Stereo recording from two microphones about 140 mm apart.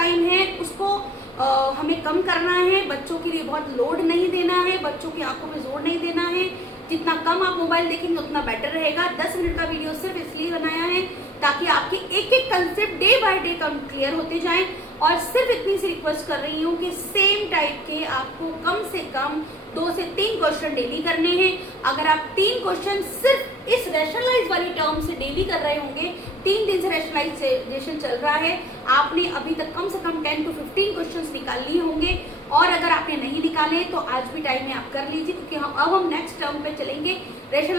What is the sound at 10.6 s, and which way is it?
A woman's voice, 20° left (ahead or behind).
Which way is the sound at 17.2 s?
20° left (ahead or behind).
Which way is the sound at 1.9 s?
20° left (ahead or behind).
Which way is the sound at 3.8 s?
20° left (ahead or behind).